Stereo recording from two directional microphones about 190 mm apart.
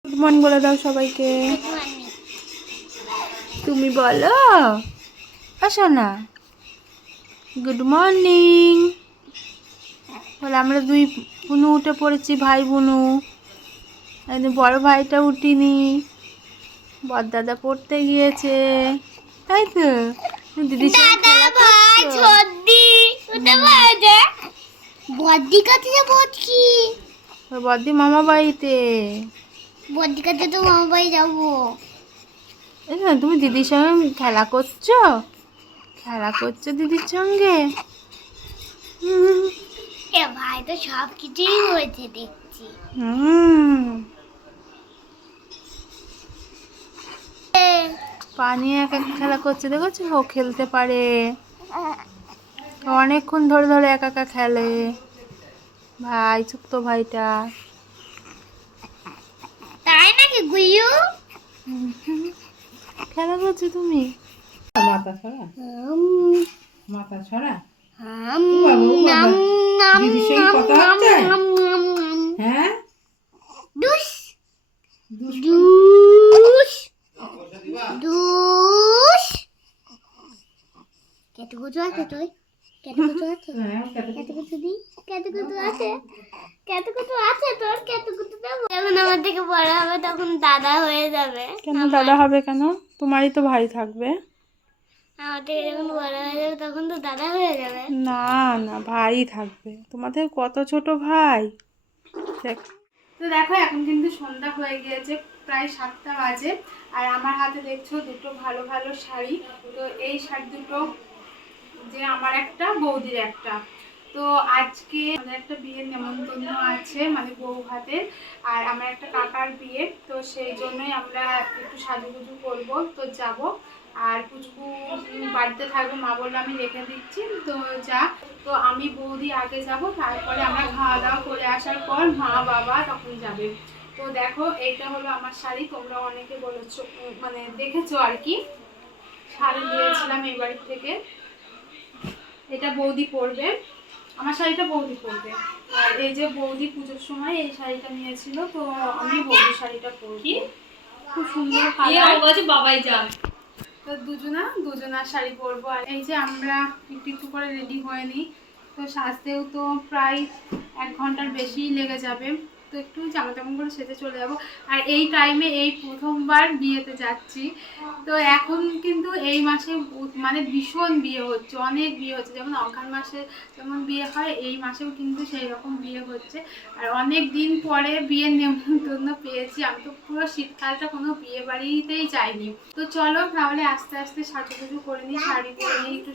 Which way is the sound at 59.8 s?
55° right (ahead or behind).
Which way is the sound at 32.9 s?
15° right (ahead or behind).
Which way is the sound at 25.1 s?
40° right (ahead or behind).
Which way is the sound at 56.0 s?
5° right (ahead or behind).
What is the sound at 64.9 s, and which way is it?
Speech, 40° left (ahead or behind).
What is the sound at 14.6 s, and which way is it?
Speech, 5° right (ahead or behind).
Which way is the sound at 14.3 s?
15° right (ahead or behind).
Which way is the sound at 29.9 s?
50° right (ahead or behind).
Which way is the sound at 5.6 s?
20° right (ahead or behind).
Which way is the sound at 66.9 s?
45° left (ahead or behind).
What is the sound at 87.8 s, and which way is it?
A child's voice, 5° right (ahead or behind).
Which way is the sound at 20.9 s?
45° right (ahead or behind).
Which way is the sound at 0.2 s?
10° right (ahead or behind).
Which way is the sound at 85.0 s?
15° right (ahead or behind).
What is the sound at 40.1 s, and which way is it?
A child's voice, 5° right (ahead or behind).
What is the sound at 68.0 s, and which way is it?
A woman's voice, centre (ahead or behind).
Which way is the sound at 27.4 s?
5° right (ahead or behind).